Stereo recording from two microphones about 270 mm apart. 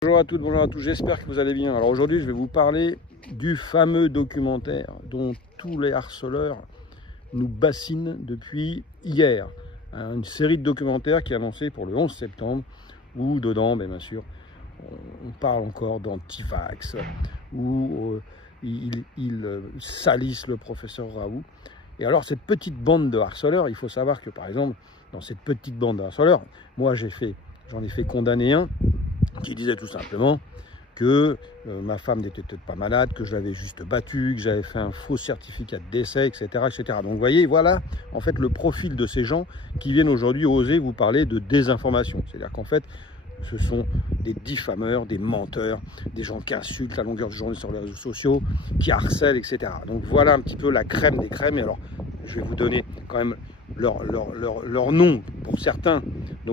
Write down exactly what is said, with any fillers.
Bonjour à toutes, bonjour à tous, j'espère que vous allez bien. Alors aujourd'hui je vais vous parler du fameux documentaire dont tous les harceleurs nous bassinent depuis hier. Une série de documentaires qui est annoncée pour le onze septembre, où dedans, bien sûr, on parle encore d'antivax, où euh, ils, ils salissent le professeur Raoult. Et alors cette petite bande de harceleurs, il faut savoir que par exemple, dans cette petite bande de harceleurs, moi j'ai fait, j'en ai fait condamner un, qui disait tout simplement que euh, ma femme n'était peut-être pas malade, que je l'avais juste battue, que j'avais fait un faux certificat de décès, et cetera, et cetera. Donc vous voyez, voilà en fait le profil de ces gens qui viennent aujourd'hui oser vous parler de désinformation. C'est-à-dire qu'en fait, ce sont des diffameurs, des menteurs, des gens qui insultent à longueur de journée sur les réseaux sociaux, qui harcèlent, et cetera. Donc voilà un petit peu la crème des crèmes. Et alors, je vais vous donner quand même leur, leur, leur, leur nom pour certains. Donc,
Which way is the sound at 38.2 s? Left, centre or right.
Centre.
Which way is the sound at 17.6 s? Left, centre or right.
Left.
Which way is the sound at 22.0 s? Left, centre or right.
Centre.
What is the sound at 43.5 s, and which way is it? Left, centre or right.
Speech, centre.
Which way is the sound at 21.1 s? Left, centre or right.
Left.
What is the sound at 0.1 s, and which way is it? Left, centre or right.
Speech, centre.